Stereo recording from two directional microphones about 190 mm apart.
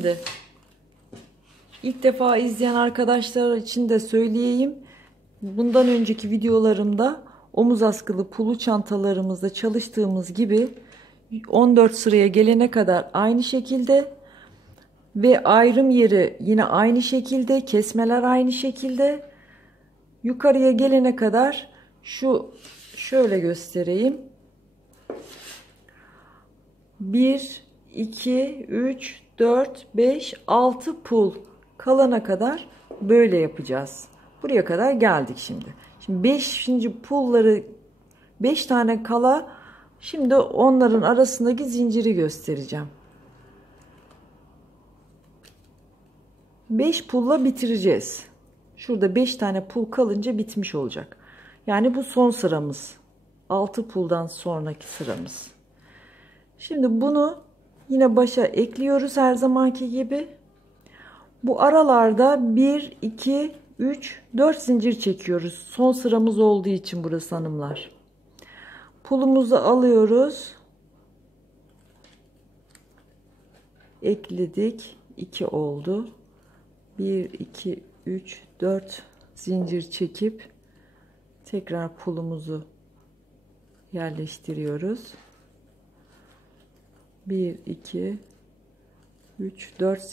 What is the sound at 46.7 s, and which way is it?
A woman's voice, 15° right (ahead or behind).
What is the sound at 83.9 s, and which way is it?
Speech, 15° right (ahead or behind).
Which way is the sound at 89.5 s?
15° right (ahead or behind).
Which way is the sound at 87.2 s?
15° right (ahead or behind).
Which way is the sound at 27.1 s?
15° right (ahead or behind).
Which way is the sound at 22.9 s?
15° right (ahead or behind).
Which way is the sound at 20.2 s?
10° right (ahead or behind).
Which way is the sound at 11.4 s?
30° right (ahead or behind).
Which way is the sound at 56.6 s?
15° right (ahead or behind).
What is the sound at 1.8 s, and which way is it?
Speech, 30° right (ahead or behind).